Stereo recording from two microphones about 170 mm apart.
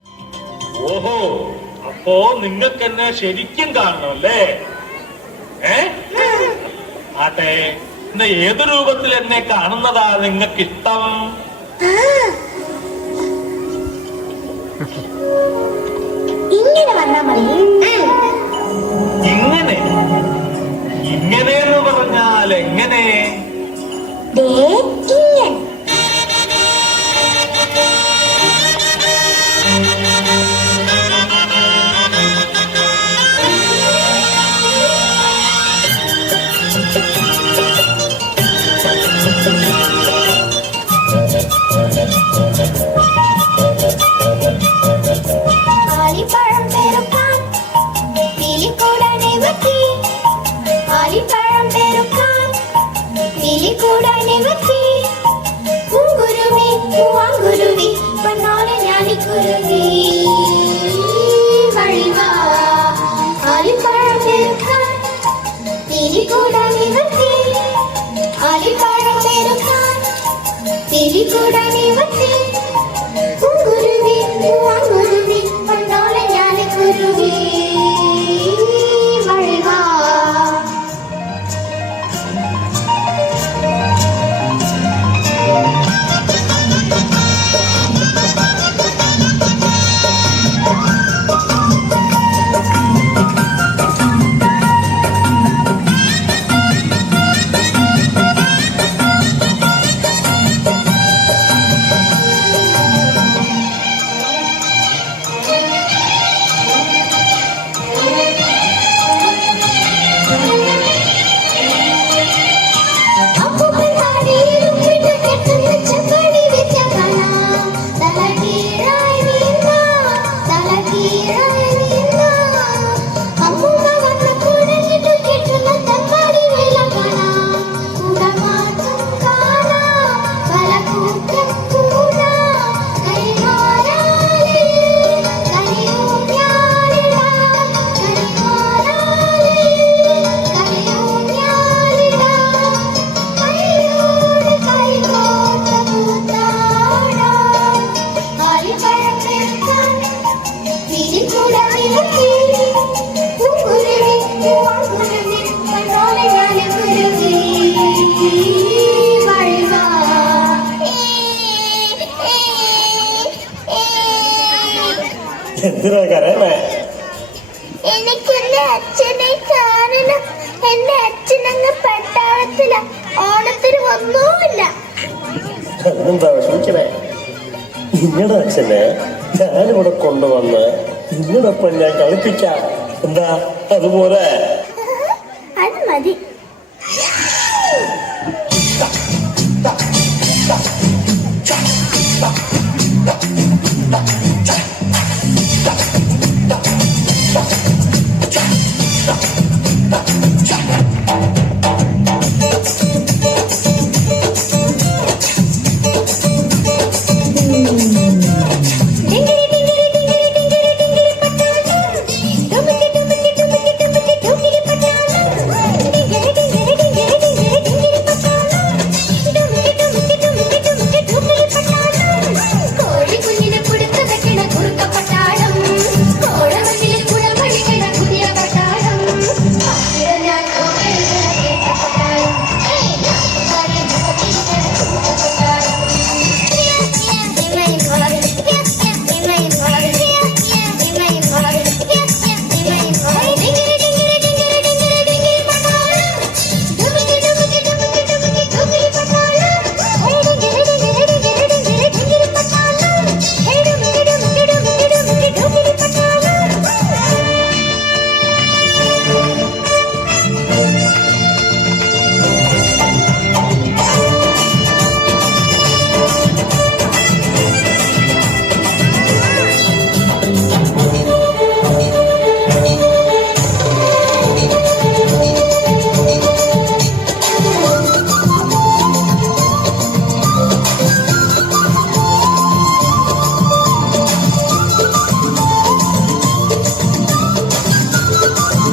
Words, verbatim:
ഓഹോ, അപ്പോ നിങ്ങൾക്ക് എന്നെ ശരിക്കും കാണണമല്ലേ? ഏ ആട്ടെ, ഇന്ന് ഏതു രൂപത്തിൽ എന്നെ കാണുന്നതാ നിങ്ങൾക്ക് ഇഷ്ടം? ഇങ്ങനെ വന്നാ മതി. ഇങ്ങനെ ഇങ്ങനെ എന്ന് പറഞ്ഞാൽ എങ്ങനെ? ആലിപ്പഴം പെറുക്കാൻ പിലിക്കൂടനെ വറ്റി, ആലിപ്പഴം പെറുക്കാൻ പിലിക്കൂടനെ വറ്റി. പൂങ്കുരുവി പൂവാങ്കുരുവി പൊന്നോലെ ഞാലിക്കുരുവി വഴിവാ, ആലിപ്പഴം പെറുക്കാൻ പിലിക്കൂടനെ വറ്റി, ആലിപ്പഴം പെറുക്കാൻ പിലിക്കൂടനെ വറ്റി. പൂങ്കുരുവി പൂവാങ്കുരുവി പൊന്നോലെ ഞാലിക്കുരുവി വഴിവാ. എനിക്ക് എന്റെ അച്ഛനെ കാണണം. എന്റെ അച്ഛനങ്ങ് പട്ടാളത്തില, ഓണത്തിന് ഒന്നുമില്ല. എന്താ വിഷമിക്കണേ? നിങ്ങളുടെ അച്ഛനെ ഞാനിവിടെ കൊണ്ടുവന്ന് നിങ്ങളൊപ്പം ഞാൻ കളിപ്പിക്കാം. എന്താ അതുപോലെ? അത് മതി.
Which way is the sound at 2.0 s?
40° right (ahead or behind).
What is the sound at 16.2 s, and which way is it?
Music, 40° right (ahead or behind).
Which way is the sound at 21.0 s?
40° right (ahead or behind).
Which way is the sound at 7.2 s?
40° right (ahead or behind).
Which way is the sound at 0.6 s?
45° right (ahead or behind).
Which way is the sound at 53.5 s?
40° right (ahead or behind).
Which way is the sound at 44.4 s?
40° right (ahead or behind).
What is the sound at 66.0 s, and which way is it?
Music, 30° right (ahead or behind).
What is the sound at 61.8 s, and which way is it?
Music, 60° right (ahead or behind).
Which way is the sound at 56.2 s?
40° right (ahead or behind).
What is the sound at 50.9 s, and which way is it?
Music, 40° right (ahead or behind).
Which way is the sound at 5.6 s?
40° right (ahead or behind).